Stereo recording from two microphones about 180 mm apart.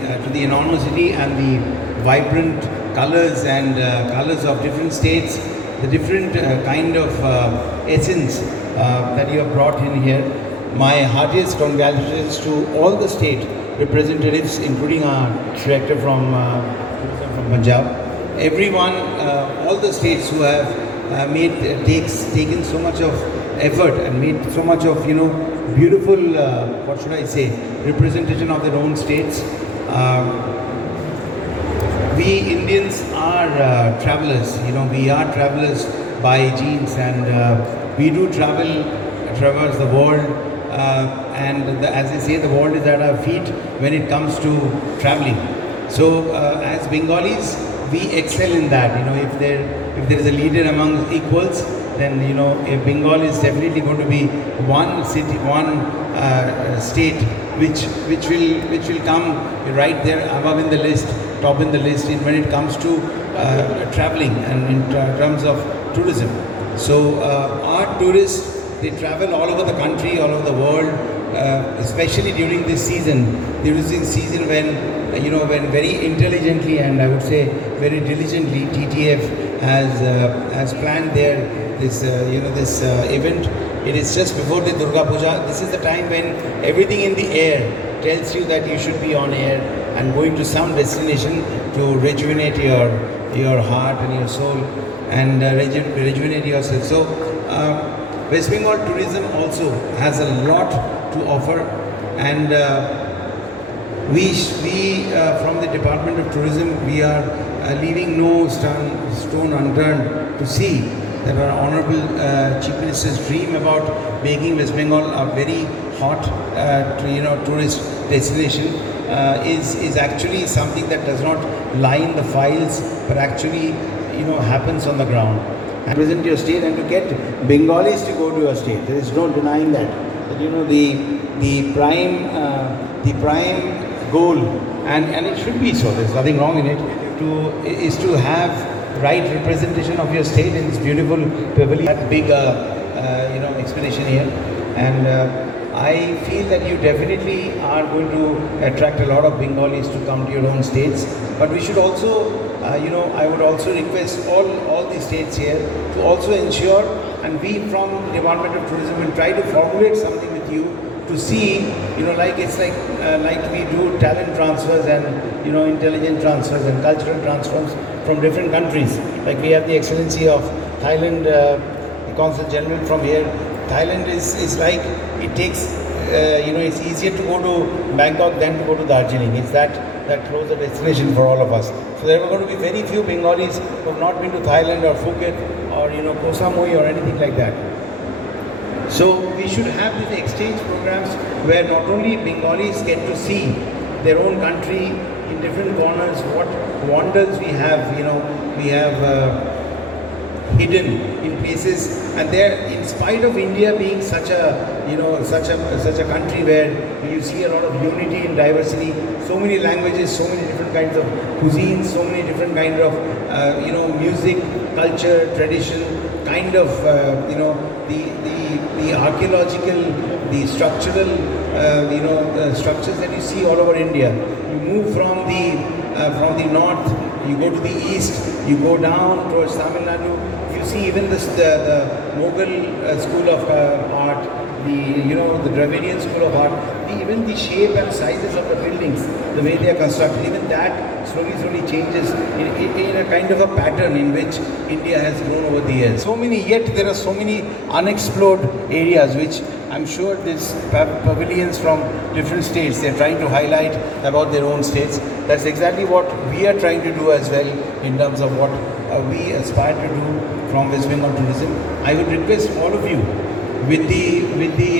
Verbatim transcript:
Uh, to the enormity and the vibrant colors and uh, colors of different states, the different uh, kind of uh, essence uh, that you have brought in here. My heartiest congratulations to all the state representatives, including our director from, uh, from Punjab. Everyone, uh, all the states who have uh, made uh, takes taken so much of effort and made so much of you know beautiful uh, what should I say representation of their own states. Um, we Indians are uh, travelers, you know, we are travelers by genes, and uh, we do travel, traverse the world, uh, and the, as I say, the world is at our feet when it comes to traveling. So, uh, as Bengalis, we excel in that. You know, if there if there is a leader among equals, then you know, if Bengal is definitely going to be one city, one uh, state which which will which will come right there above in the list, top in the list in when it comes to uh, traveling and in terms of tourism. So uh, our tourists, they travel all over the country, all over the world, uh, especially during this season. There is this season when uh, you know when very intelligently and I would say very diligently T T F has uh, has planned their this uh, you know this uh, event. It is just before the Durga Puja. This is the time when everything in the air tells you that you should be on air and going to some destination to rejuvenate your your heart and your soul and uh, reju rejuvenate yourself. So uh, West Bengal tourism also has a lot to offer, and uh, we we uh, from the Department of Tourism, we are uh, leaving no stone, stone unturned to see that our Honourable uh, Chief Minister's dream about making West Bengal a very hot, uh, to, you know, tourist destination uh, is is actually something that does not lie in the files, but actually, you know, happens on the ground. And present your state and to get Bengalis to go to your state. There is no denying that. That you know the the prime uh, the prime goal, and and it should be so. There's nothing wrong in it. To is to have right representation of your state in this beautiful pavilion. That big, uh, uh, you know, expedition here, and uh, I feel that you definitely are going to attract a lot of Bengalis to come to your own states. But we should also, uh, you know, I would also request all all the states here to also ensure, and we from the Department of Tourism will try to formulate something with you to see, you know, like it's like uh, like we do talent transfers and you know intelligent transfers and cultural transfers from different countries. Like we have the Excellency of Thailand, uh, the Consul General from here. Thailand is, is like, it takes, uh, you know, it's easier to go to Bangkok than to go to Darjeeling. It's that, that closer destination for all of us. So there are going to be very few Bengalis who have not been to Thailand or Phuket or, you know, Koh Samui or anything like that. So we should have these exchange programs where not only Bengalis get to see their own country in different corners, what wonders we have, you know, we have uh, hidden in places, and there, in spite of India being such a, you know, such a such a country where you see a lot of unity in diversity, so many languages, so many different kinds of cuisines, so many different kind of, uh, you know, music, culture, tradition, kind of, uh, you know, the the the archaeological, the structural, uh, you know, the structures that you see all over India. You move from the uh, from the north, you go to the east, you go down towards Tamil Nadu. You see even this, the the Mughal uh, school of uh, art, the you know the Dravidian school of art. The, even the shape and sizes of the buildings, the way they are constructed, even that slowly slowly changes in, in, in a kind of a pattern in which India has grown over the years. So many, yet there are so many unexplored areas which I'm sure these pavilions from different states, they're trying to highlight about their own states. That's exactly what we are trying to do as well in terms of what uh, we aspire to do from West Bengal Tourism. I would request all of you with the with the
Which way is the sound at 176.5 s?
40° right (ahead or behind).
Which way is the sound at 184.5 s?
35° right (ahead or behind).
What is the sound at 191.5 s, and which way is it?
Speech, 65° right (ahead or behind).